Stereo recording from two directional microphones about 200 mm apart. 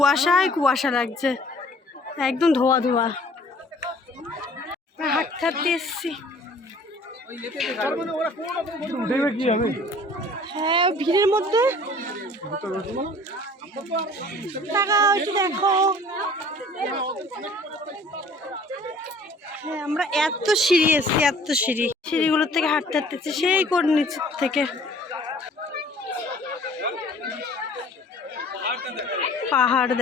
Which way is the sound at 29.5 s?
5° left (ahead or behind).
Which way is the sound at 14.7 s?
15° right (ahead or behind).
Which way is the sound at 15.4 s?
15° right (ahead or behind).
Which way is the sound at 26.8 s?
55° right (ahead or behind).